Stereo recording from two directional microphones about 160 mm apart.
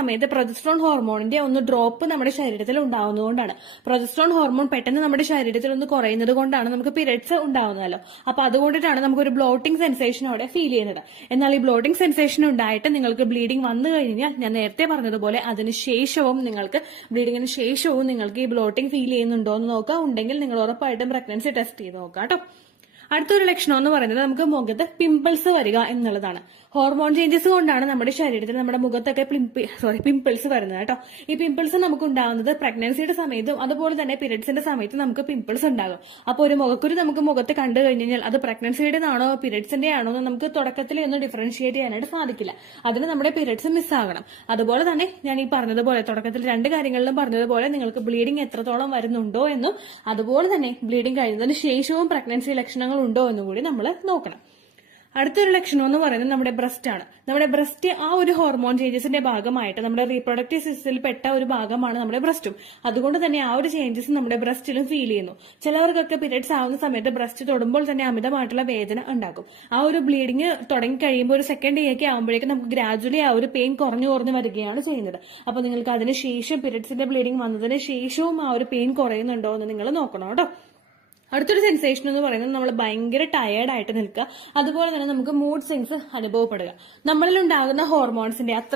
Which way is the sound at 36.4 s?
40° right (ahead or behind).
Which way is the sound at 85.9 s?
30° right (ahead or behind).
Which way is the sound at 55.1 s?
50° right (ahead or behind).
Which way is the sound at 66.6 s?
45° right (ahead or behind).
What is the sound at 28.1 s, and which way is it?
A woman's voice, 40° right (ahead or behind).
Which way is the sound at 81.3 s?
60° right (ahead or behind).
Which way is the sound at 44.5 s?
45° right (ahead or behind).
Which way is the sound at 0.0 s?
45° right (ahead or behind).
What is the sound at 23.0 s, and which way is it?
A woman's voice, 65° right (ahead or behind).